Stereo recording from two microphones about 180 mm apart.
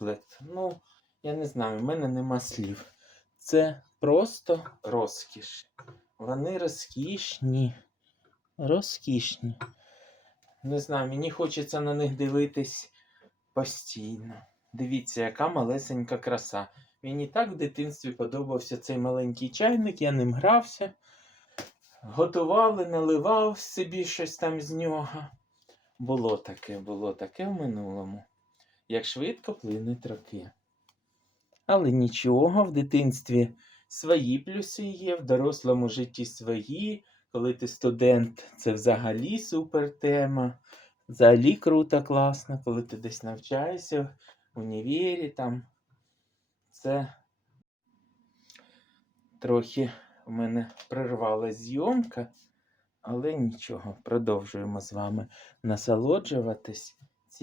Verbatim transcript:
Ну, я не знаю, в мене нема слів. Це просто розкіш. Вони розкішні. Розкішні. Не знаю, мені хочеться на них дивитись постійно. Дивіться, яка малесенька краса. Мені так в дитинстві подобався цей маленький чайник, я ним грався. Готували, наливав собі щось там з нього. Було таке, було таке в минулому. Як швидко плинуть роки. Але нічого, в дитинстві свої плюси є, в дорослому житті свої. Коли ти студент, це взагалі супер тема. Взагалі круто, класно, коли ти десь навчаєшся в універі там. Це трохи в мене прервалась зйомка, але нічого, продовжуємо з вами насолоджуватись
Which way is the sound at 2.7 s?
35° left (ahead or behind).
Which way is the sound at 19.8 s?
35° left (ahead or behind).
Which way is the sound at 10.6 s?
20° left (ahead or behind).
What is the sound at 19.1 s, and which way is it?
Speech, 15° left (ahead or behind).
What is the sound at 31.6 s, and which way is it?
Speech, 35° left (ahead or behind).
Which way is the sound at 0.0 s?
15° left (ahead or behind).